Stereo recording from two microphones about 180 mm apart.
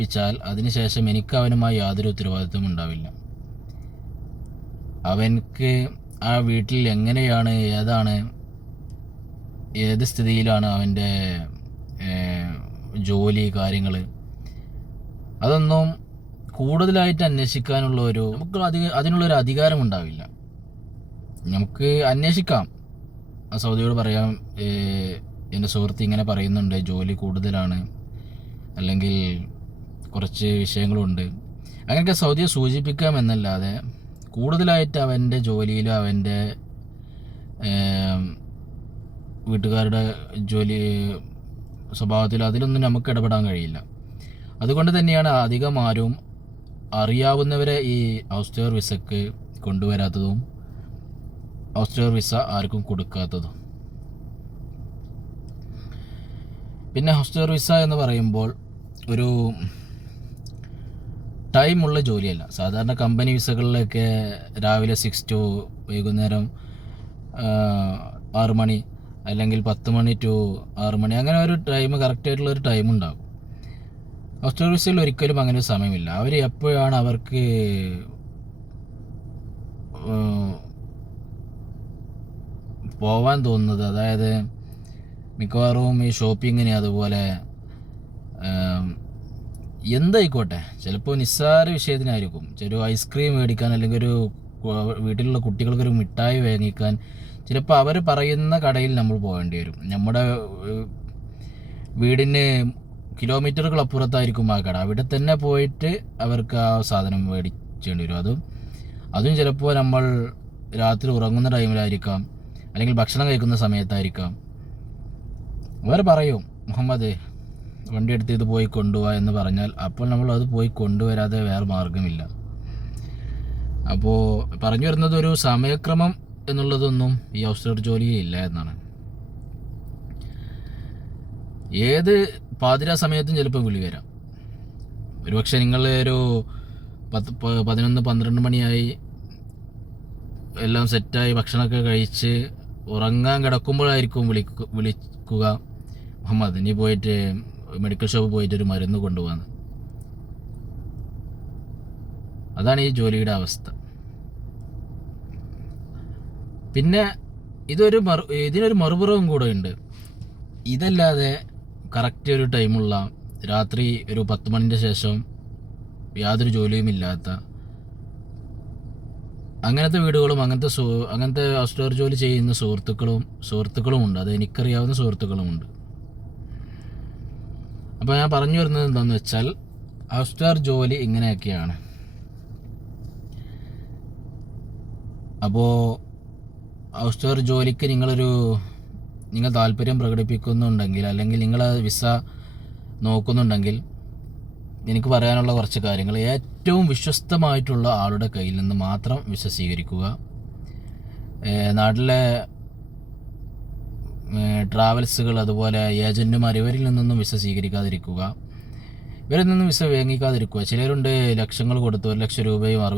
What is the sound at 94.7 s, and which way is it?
Speech, 10° right (ahead or behind).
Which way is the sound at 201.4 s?
10° right (ahead or behind).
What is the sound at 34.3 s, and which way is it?
Speech, 15° right (ahead or behind).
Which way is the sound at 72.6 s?
10° right (ahead or behind).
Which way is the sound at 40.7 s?
15° right (ahead or behind).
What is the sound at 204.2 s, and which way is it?
Speech, 10° right (ahead or behind).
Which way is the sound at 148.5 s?
10° right (ahead or behind).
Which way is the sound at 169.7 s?
15° right (ahead or behind).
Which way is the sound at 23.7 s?
15° right (ahead or behind).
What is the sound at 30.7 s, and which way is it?
Speech, 10° right (ahead or behind).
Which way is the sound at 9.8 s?
5° right (ahead or behind).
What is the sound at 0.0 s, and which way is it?
Speech, 10° right (ahead or behind).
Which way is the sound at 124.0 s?
15° right (ahead or behind).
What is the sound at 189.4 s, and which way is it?
Speech, 15° right (ahead or behind).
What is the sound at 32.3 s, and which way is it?
Speech, 15° right (ahead or behind).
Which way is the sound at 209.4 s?
15° right (ahead or behind).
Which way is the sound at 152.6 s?
10° right (ahead or behind).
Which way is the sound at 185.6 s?
15° right (ahead or behind).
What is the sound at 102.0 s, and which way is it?
Speech, 10° right (ahead or behind).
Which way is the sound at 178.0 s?
10° right (ahead or behind).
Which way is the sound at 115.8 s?
10° right (ahead or behind).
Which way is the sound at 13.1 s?
10° right (ahead or behind).